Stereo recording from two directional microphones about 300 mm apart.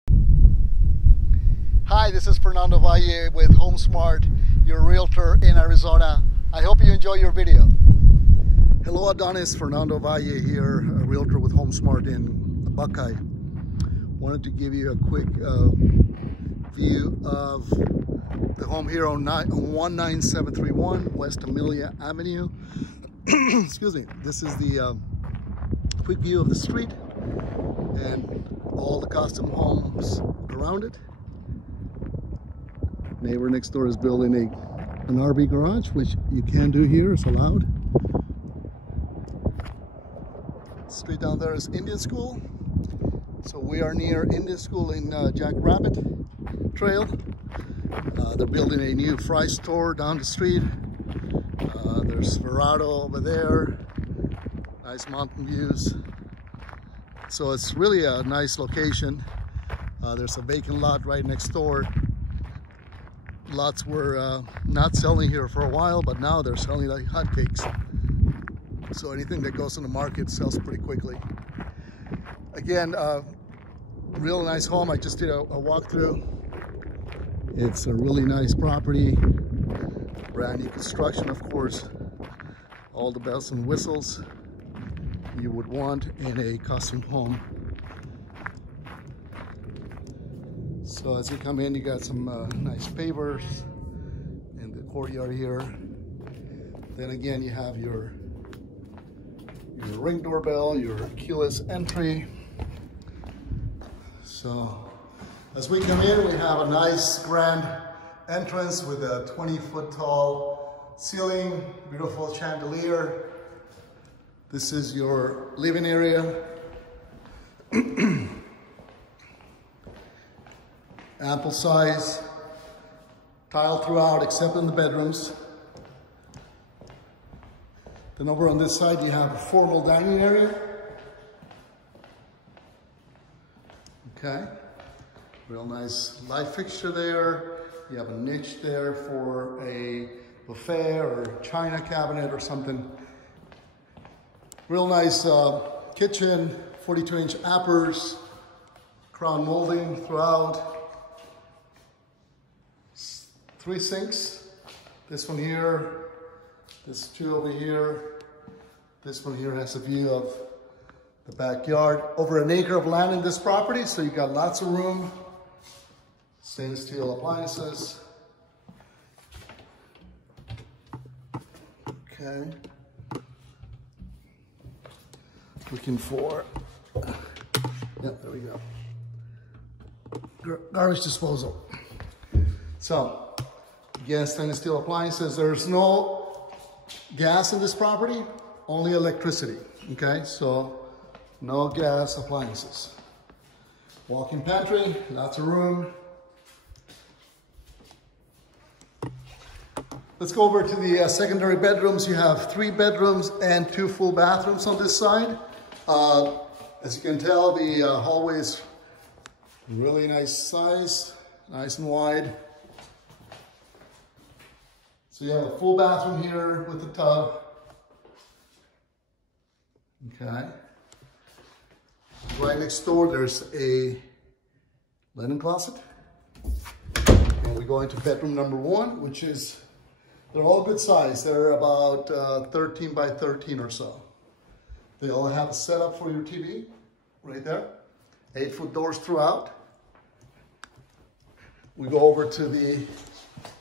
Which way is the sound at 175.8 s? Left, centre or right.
Centre.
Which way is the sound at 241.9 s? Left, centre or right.
Centre.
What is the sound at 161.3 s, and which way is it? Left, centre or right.
A man's voice, centre.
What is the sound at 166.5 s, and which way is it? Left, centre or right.
A man's voice, centre.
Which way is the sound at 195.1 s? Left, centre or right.
Centre.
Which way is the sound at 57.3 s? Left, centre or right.
Centre.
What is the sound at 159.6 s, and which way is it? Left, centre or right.
A man's voice, centre.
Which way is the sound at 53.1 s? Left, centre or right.
Centre.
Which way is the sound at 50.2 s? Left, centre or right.
Centre.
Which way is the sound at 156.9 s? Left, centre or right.
Centre.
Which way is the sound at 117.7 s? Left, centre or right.
Centre.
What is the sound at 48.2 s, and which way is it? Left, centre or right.
Speech, centre.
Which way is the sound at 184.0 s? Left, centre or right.
Centre.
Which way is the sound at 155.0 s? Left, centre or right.
Centre.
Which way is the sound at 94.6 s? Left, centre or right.
Centre.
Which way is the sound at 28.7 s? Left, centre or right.
Centre.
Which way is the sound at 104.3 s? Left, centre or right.
Centre.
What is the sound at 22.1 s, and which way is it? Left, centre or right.
Speech, centre.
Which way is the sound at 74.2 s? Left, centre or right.
Centre.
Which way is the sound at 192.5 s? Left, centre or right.
Left.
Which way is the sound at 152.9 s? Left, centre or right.
Centre.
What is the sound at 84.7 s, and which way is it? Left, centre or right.
Speech, centre.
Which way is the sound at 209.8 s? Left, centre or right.
Left.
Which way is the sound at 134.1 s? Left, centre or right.
Centre.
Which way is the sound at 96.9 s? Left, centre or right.
Centre.